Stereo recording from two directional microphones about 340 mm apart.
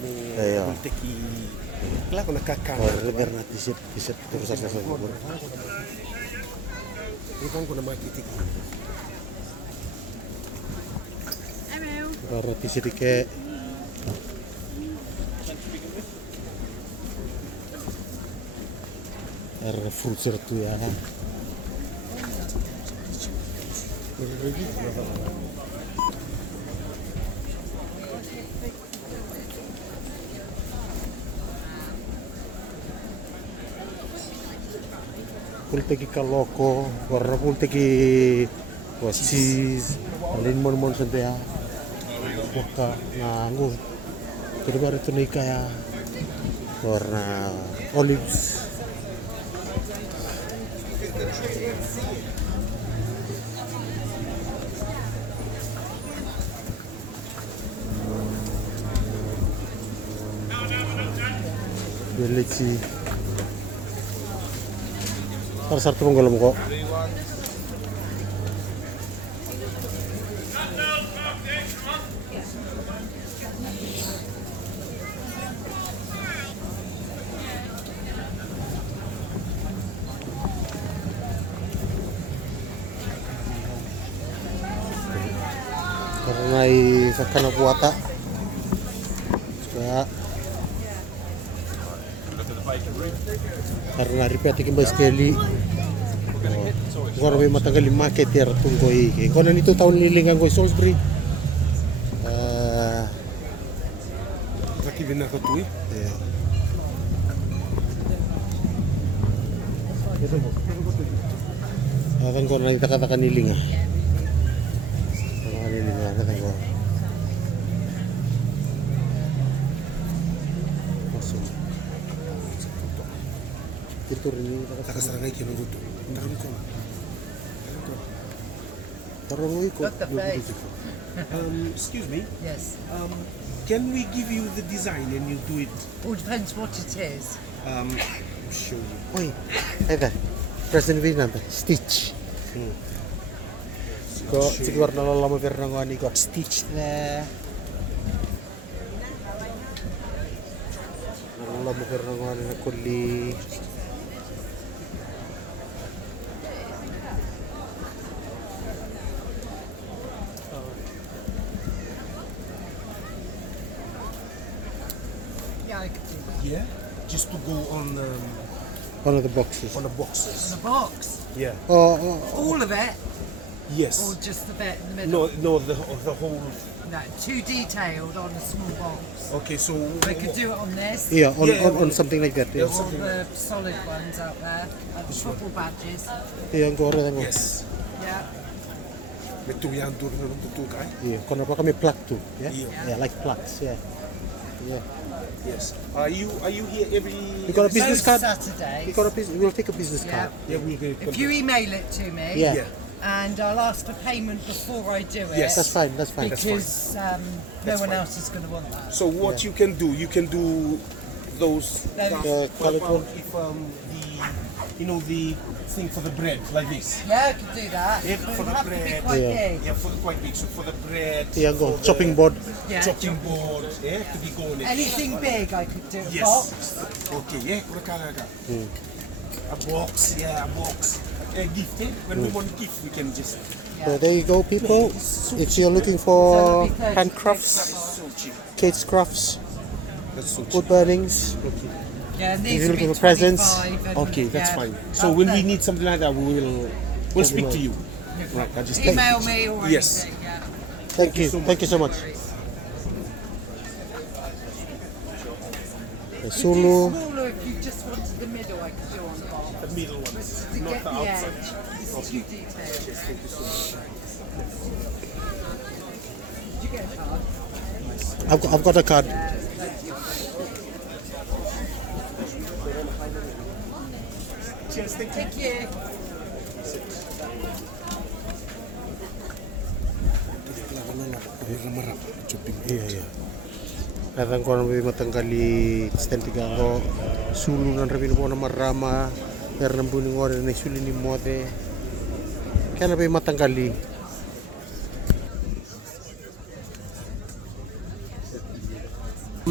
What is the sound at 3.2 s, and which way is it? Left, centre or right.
Speech, right.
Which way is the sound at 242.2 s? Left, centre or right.
Centre.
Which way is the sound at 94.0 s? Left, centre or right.
Left.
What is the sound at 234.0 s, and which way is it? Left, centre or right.
Speech, centre.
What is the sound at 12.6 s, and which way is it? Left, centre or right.
Speech, left.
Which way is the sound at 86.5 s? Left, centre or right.
Centre.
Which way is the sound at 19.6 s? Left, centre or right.
Centre.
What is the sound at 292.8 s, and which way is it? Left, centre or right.
Speech, centre.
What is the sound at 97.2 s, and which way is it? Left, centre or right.
Speech, centre.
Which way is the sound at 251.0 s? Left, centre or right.
Centre.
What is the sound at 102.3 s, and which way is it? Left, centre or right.
Mantra, centre.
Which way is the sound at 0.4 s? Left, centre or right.
Centre.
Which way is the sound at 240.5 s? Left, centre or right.
Centre.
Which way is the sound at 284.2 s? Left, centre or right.
Centre.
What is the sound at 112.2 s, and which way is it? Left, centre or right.
Speech, left.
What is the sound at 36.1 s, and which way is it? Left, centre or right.
Speech, centre.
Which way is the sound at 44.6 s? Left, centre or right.
Centre.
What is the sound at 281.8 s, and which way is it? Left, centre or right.
Speech, right.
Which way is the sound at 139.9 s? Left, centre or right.
Centre.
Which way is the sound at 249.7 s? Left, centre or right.
Left.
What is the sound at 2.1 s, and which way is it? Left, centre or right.
Speech, centre.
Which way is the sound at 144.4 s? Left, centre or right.
Centre.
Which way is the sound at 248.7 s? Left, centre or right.
Right.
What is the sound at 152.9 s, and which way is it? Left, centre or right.
Speech, centre.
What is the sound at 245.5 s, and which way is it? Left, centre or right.
Speech, centre.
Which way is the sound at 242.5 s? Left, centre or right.
Centre.